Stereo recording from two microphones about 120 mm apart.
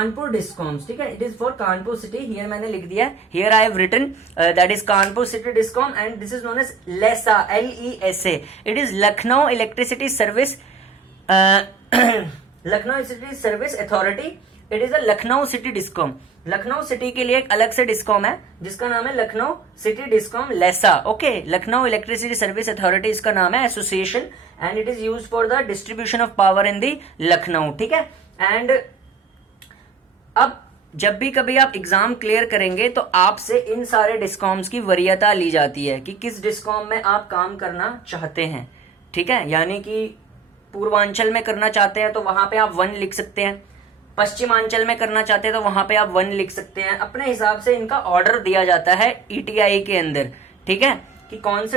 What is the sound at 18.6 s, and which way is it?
A woman's voice, 40° left (ahead or behind).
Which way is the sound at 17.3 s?
55° left (ahead or behind).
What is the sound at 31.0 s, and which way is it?
A woman's voice, 65° left (ahead or behind).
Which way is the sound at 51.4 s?
45° left (ahead or behind).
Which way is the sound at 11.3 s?
50° left (ahead or behind).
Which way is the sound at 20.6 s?
55° left (ahead or behind).